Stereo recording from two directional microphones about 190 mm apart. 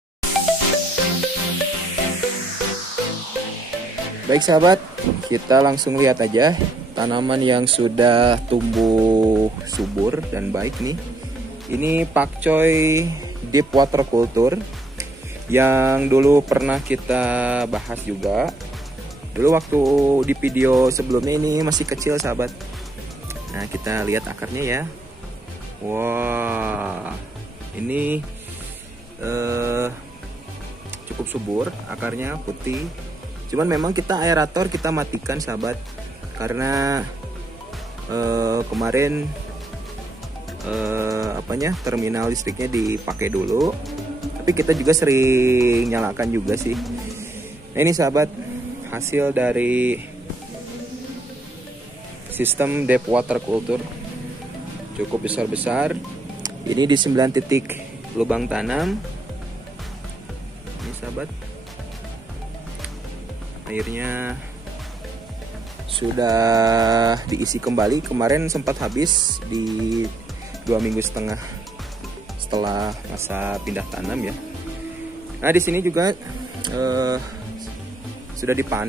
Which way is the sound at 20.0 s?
10° right (ahead or behind).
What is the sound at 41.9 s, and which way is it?
Speech, 15° right (ahead or behind).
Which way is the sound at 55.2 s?
10° right (ahead or behind).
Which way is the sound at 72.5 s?
20° right (ahead or behind).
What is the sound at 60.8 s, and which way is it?
Music, centre (ahead or behind).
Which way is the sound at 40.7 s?
10° right (ahead or behind).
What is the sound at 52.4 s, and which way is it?
Speech, 10° right (ahead or behind).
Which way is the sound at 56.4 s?
20° right (ahead or behind).